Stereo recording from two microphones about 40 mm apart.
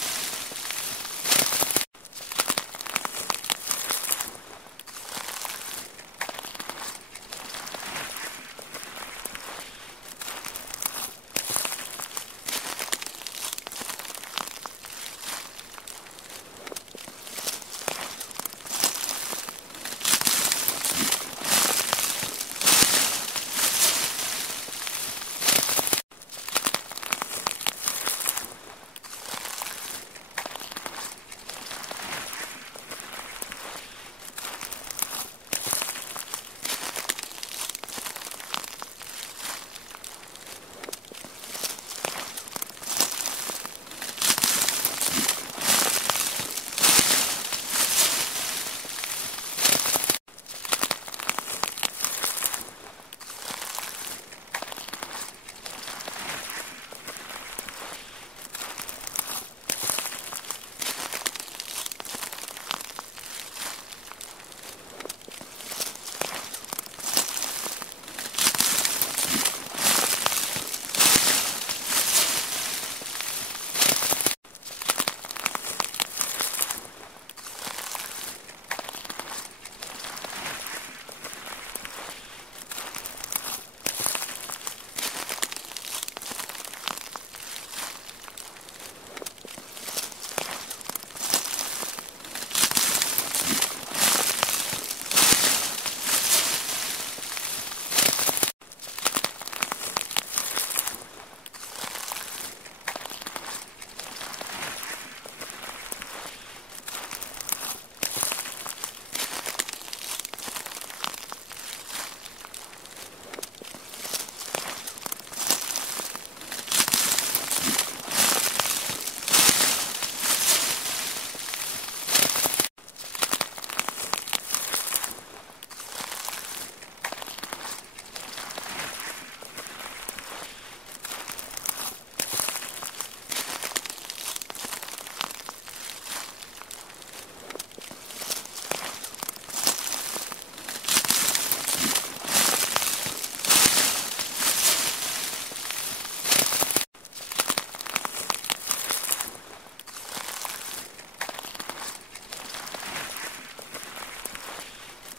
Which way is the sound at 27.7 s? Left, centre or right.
Left.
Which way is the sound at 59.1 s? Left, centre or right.
Left.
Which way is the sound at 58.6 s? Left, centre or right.
Left.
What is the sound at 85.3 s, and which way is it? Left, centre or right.
Crumpling, centre.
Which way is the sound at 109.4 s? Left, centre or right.
Centre.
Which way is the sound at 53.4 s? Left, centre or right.
Centre.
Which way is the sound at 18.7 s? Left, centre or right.
Centre.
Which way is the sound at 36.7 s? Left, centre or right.
Centre.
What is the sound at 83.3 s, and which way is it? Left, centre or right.
Crumpling, left.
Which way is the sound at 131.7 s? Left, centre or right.
Left.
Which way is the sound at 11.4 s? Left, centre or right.
Left.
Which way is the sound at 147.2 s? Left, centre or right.
Left.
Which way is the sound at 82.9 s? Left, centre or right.
Left.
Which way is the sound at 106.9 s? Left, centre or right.
Left.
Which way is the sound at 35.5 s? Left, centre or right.
Left.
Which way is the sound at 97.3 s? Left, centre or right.
Left.